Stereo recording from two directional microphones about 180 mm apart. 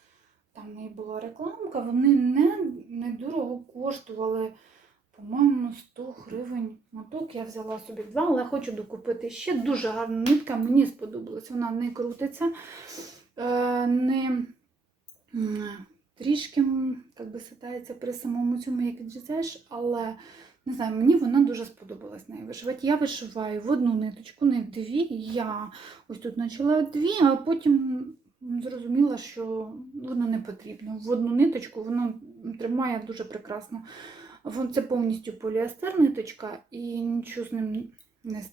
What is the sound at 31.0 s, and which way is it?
Speech, 15° right (ahead or behind).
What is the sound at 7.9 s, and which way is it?
A woman's voice, 5° left (ahead or behind).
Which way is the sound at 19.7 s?
20° right (ahead or behind).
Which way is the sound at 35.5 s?
10° right (ahead or behind).